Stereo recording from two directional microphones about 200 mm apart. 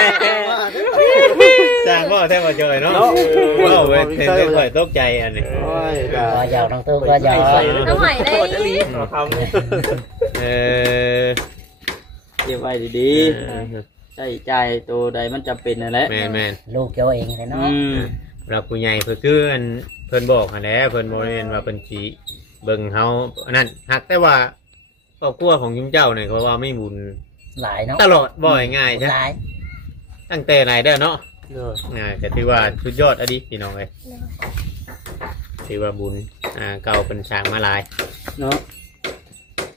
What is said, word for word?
จ้างพ่อแท้มาจอยเนาะว้าวเว้ยเต็มข่อยตกใจอันนี้โอ้ยก็ยาวทั้งตู้ก็ยาวต้องใหม่ได้ทำเออเก็บไว้ดีๆใช้ใจตัวใดมันจำเป็นนั่นแหละแม่ๆลูกเกี่ยวเองเลยเนาะรับผู้ใหญ่เพื่อคืออันเพิ่นบอกหั่นแหละเพิ่นบ่ได้ว่าเพิ่นสิเบิ่งเฮานั่นหักแต่ว่าครอบครัวของยุ้มเจ้าเนี่ยเขาว่าไม่บุญหลายเนาะตลอดบ่อยง่ายใช่ตั้งแต่ไหนได้เนาะง่ายแต่ถือว่าสุดยอดอดีพี่น้องเลยถือว่าบุญอ่าเก่าเป็นช้างมาลายเนาะ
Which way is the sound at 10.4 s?
55° left (ahead or behind).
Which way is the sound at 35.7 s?
50° left (ahead or behind).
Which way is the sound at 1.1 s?
5° left (ahead or behind).